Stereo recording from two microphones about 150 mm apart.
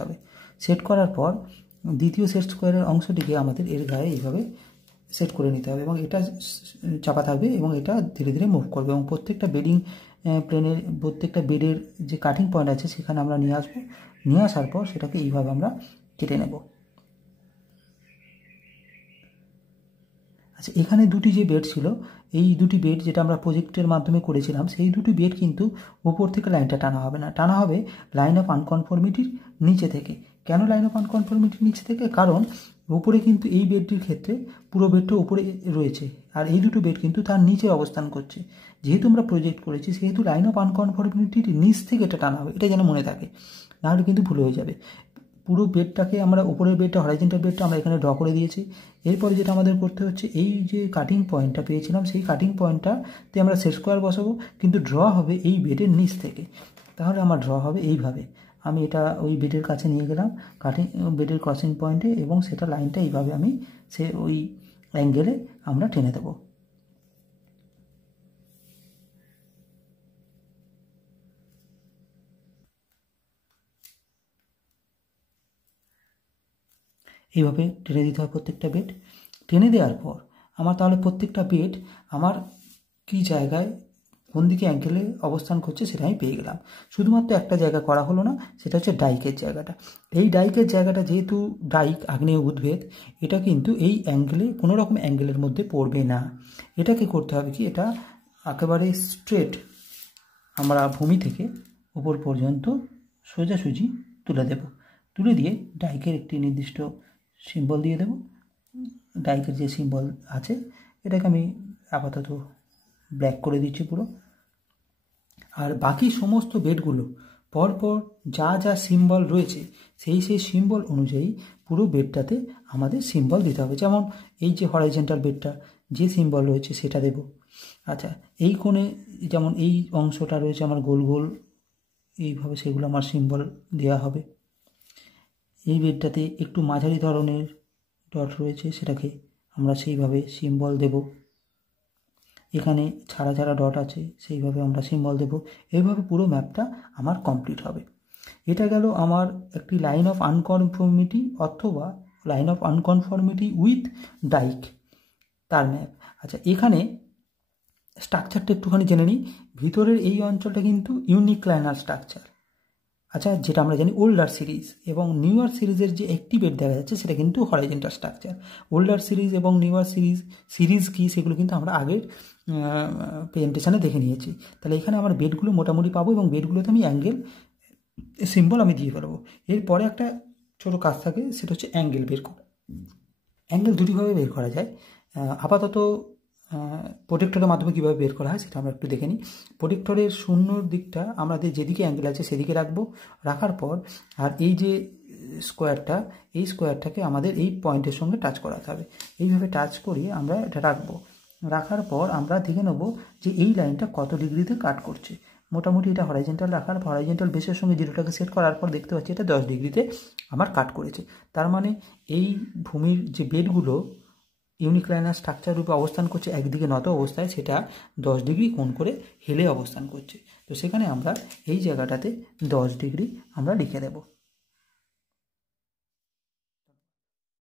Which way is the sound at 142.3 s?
35° left (ahead or behind).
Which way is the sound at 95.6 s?
20° left (ahead or behind).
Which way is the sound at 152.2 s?
40° left (ahead or behind).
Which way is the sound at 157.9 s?
35° left (ahead or behind).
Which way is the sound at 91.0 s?
25° left (ahead or behind).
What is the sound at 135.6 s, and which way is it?
Speech, 35° left (ahead or behind).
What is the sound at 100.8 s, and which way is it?
Speech, centre (ahead or behind).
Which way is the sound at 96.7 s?
35° left (ahead or behind).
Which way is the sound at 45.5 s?
25° left (ahead or behind).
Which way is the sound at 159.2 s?
25° left (ahead or behind).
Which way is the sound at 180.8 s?
30° left (ahead or behind).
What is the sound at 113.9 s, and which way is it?
Speech, 10° left (ahead or behind).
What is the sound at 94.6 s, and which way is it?
Speech, 55° left (ahead or behind).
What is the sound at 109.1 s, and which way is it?
Speech, centre (ahead or behind).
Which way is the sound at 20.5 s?
25° left (ahead or behind).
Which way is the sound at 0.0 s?
25° left (ahead or behind).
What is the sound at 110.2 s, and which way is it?
Speech, 15° left (ahead or behind).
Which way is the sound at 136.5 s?
35° left (ahead or behind).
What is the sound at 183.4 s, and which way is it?
Speech, 30° left (ahead or behind).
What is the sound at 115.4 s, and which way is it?
Speech, 25° left (ahead or behind).